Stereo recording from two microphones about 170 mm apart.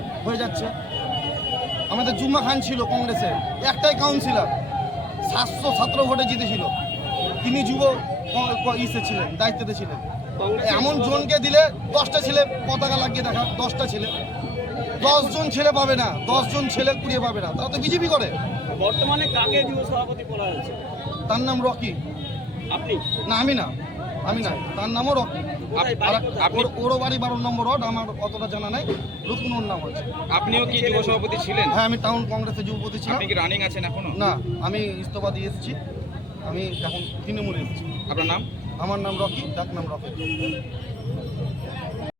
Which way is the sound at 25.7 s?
70° right (ahead or behind).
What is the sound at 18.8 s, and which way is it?
Speech, 85° right.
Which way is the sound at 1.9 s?
10° right (ahead or behind).